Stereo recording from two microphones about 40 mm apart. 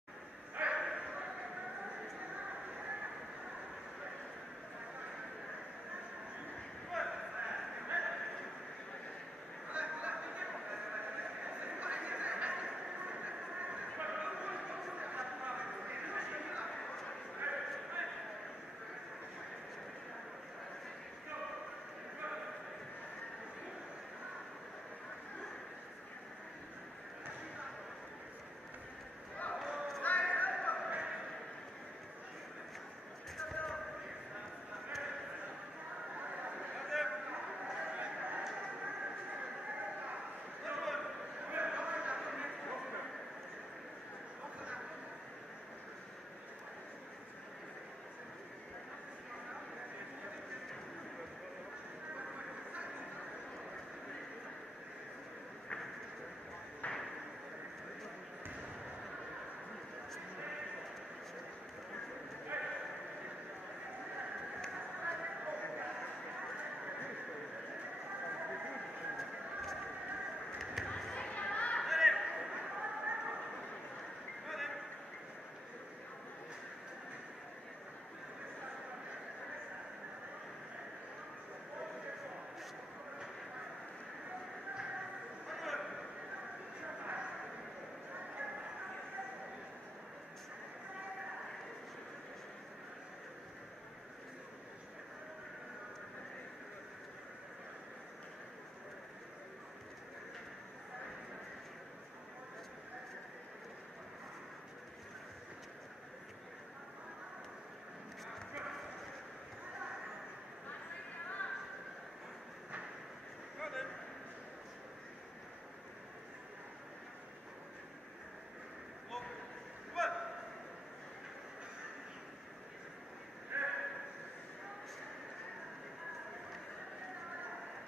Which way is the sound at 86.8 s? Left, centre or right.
Right.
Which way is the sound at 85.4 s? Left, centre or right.
Centre.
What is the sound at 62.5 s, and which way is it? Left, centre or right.
Horse, right.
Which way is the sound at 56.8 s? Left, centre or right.
Left.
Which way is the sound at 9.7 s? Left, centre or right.
Right.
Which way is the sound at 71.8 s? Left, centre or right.
Centre.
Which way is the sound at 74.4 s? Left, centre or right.
Centre.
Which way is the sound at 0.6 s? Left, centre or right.
Right.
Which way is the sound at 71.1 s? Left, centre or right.
Left.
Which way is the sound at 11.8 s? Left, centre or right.
Right.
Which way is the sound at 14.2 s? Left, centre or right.
Right.